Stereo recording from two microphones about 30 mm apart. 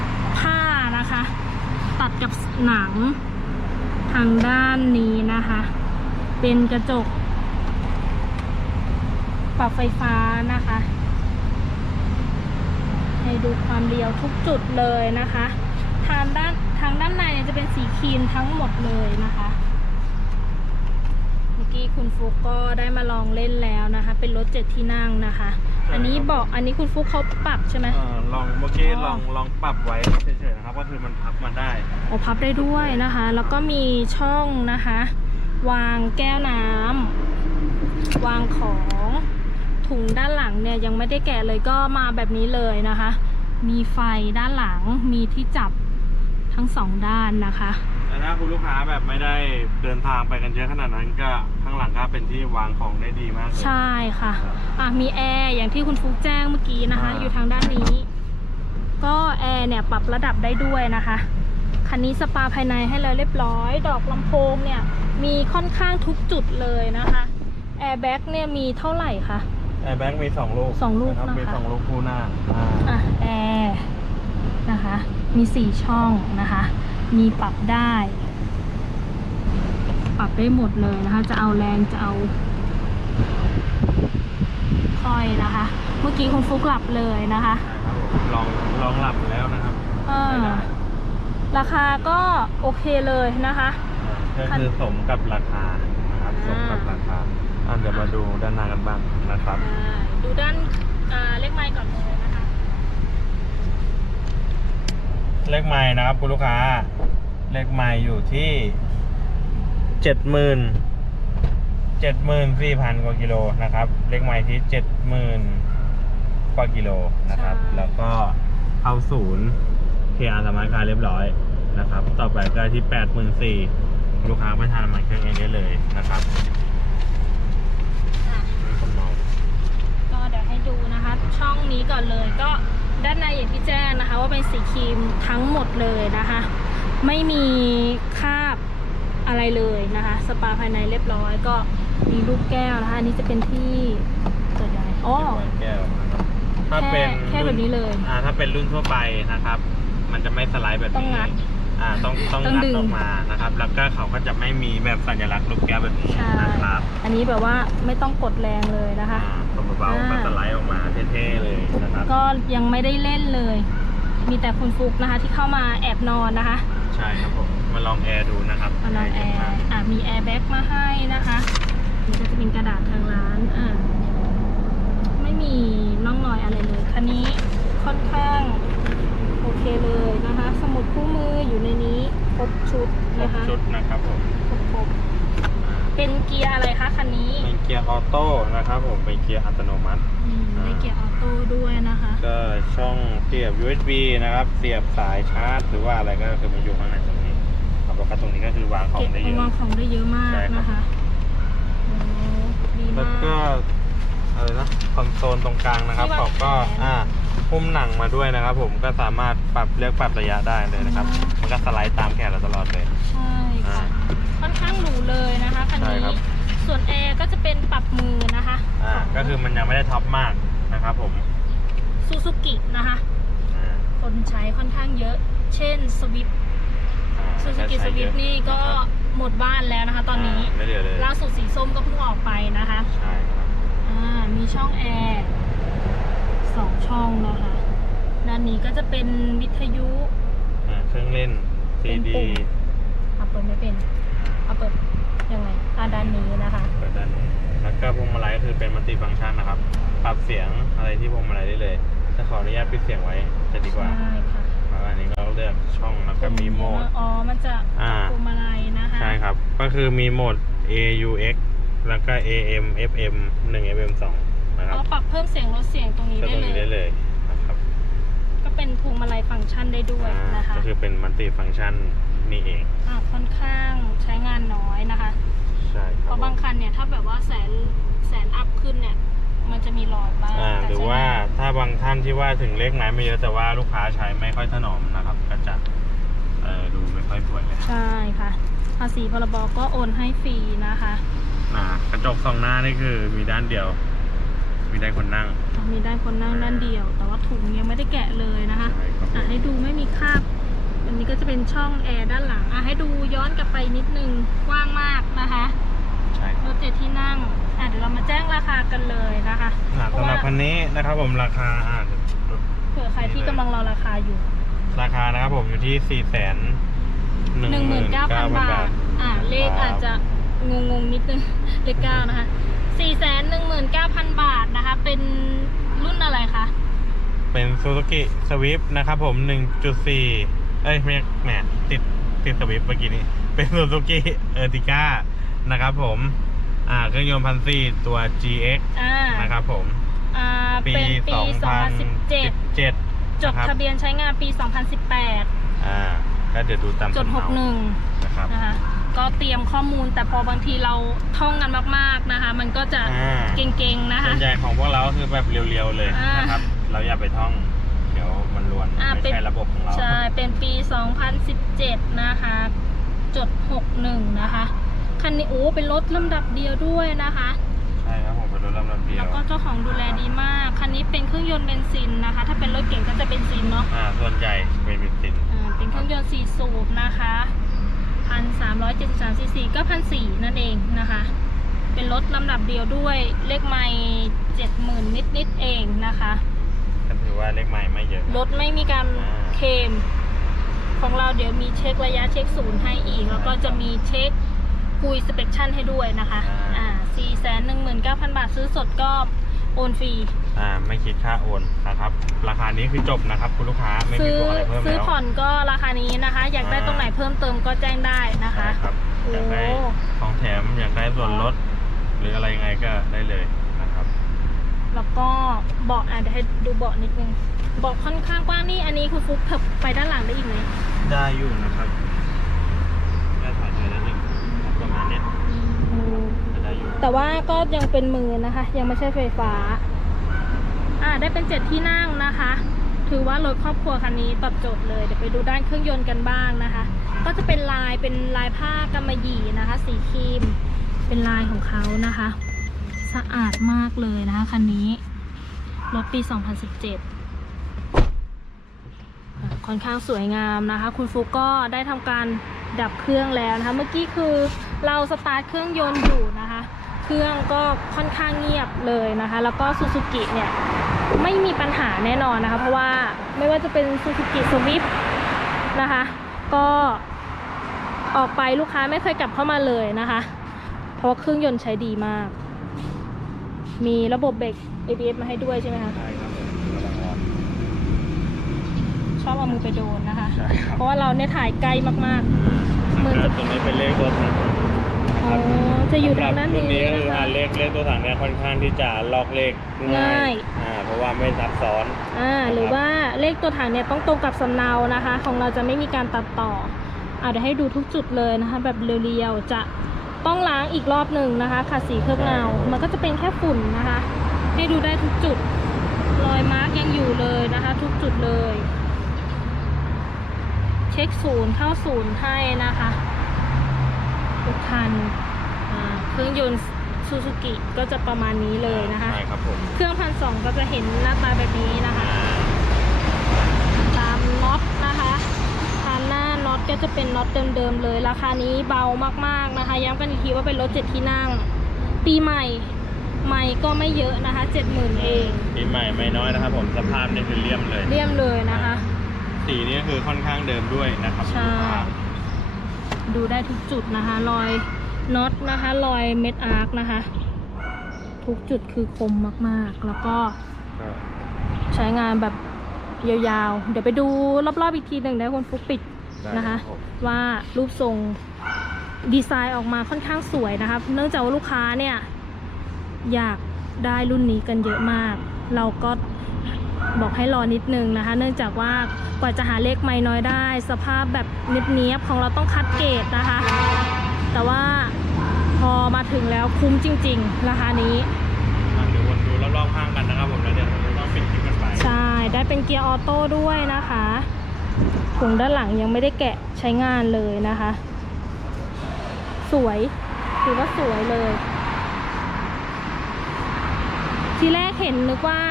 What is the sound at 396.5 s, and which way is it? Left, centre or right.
Music, centre.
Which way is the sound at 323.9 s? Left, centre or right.
Right.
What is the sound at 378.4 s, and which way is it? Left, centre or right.
Speech, right.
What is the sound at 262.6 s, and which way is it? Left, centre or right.
Speech, centre.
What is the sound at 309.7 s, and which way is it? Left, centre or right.
Speech, centre.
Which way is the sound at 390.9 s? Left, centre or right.
Centre.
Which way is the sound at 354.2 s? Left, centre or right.
Right.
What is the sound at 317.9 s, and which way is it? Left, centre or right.
Speech, right.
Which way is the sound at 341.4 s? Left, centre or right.
Centre.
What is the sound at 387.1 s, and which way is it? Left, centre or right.
Speech, right.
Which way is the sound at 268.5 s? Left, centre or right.
Centre.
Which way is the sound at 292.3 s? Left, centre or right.
Right.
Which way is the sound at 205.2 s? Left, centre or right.
Centre.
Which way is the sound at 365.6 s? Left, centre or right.
Right.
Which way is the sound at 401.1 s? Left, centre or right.
Right.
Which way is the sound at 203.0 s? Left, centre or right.
Right.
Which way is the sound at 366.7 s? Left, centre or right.
Right.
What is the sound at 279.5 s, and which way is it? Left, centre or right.
Speech, centre.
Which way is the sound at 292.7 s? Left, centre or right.
Right.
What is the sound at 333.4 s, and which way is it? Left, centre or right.
Speech, right.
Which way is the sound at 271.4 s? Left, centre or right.
Right.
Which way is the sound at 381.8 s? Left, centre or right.
Centre.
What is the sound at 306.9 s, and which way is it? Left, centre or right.
Speech, centre.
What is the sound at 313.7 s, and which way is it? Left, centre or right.
A woman's voice, centre.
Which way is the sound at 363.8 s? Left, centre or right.
Centre.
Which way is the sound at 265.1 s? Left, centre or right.
Centre.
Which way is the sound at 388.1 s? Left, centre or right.
Centre.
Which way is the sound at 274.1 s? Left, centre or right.
Centre.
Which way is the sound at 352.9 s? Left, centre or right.
Right.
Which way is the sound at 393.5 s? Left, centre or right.
Centre.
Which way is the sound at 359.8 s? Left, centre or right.
Right.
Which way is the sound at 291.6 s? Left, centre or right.
Right.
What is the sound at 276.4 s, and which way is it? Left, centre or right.
Speech, right.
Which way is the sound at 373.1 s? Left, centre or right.
Centre.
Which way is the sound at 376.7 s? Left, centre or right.
Right.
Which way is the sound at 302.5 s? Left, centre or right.
Right.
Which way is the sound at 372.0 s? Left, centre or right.
Right.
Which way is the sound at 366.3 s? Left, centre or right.
Centre.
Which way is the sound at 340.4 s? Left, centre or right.
Right.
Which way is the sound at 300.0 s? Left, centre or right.
Centre.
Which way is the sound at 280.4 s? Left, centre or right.
Right.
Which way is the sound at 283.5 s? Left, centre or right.
Right.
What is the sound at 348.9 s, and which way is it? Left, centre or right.
Speech, centre.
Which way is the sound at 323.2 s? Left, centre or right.
Centre.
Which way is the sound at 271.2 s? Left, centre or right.
Right.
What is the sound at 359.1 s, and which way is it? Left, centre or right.
Vehicle, centre.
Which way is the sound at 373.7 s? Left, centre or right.
Right.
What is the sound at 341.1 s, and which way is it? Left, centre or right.
Music, centre.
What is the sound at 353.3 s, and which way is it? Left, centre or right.
Speech, centre.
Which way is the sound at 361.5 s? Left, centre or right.
Centre.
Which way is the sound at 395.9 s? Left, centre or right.
Right.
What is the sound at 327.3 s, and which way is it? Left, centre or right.
Speech, right.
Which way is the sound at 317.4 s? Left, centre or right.
Centre.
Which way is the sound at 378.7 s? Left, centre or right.
Centre.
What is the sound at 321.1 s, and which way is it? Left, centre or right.
A woman's voice, centre.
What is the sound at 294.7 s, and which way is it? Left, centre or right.
Speech, right.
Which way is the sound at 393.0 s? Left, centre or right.
Right.